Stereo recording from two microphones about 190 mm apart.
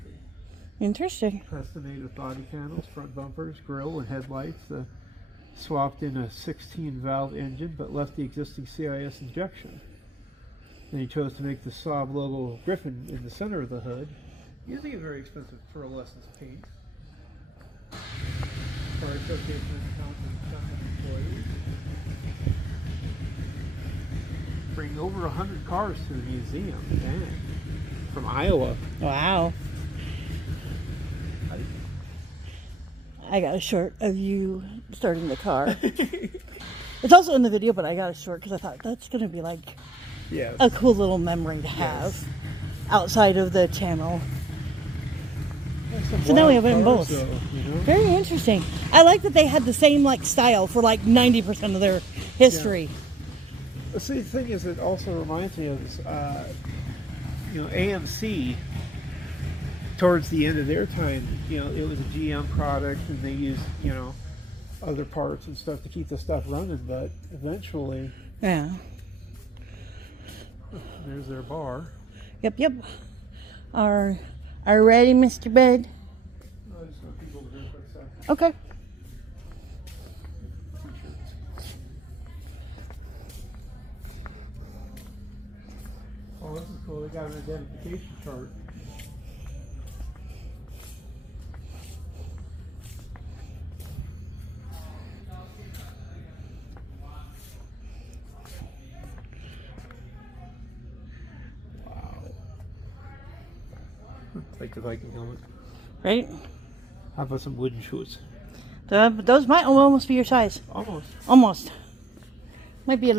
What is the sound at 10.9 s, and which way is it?
Speech, 30° right (ahead or behind).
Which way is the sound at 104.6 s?
20° left (ahead or behind).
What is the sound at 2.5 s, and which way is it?
Speech, 30° right (ahead or behind).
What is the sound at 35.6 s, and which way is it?
Speech, 40° left (ahead or behind).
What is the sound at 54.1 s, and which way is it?
Speech, 55° left (ahead or behind).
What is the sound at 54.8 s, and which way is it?
Speech, 40° left (ahead or behind).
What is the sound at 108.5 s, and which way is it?
Speech, 25° right (ahead or behind).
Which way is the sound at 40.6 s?
30° right (ahead or behind).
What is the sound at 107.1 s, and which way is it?
A man's voice, 35° left (ahead or behind).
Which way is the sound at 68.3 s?
55° right (ahead or behind).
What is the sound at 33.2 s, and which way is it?
A woman's voice, 40° right (ahead or behind).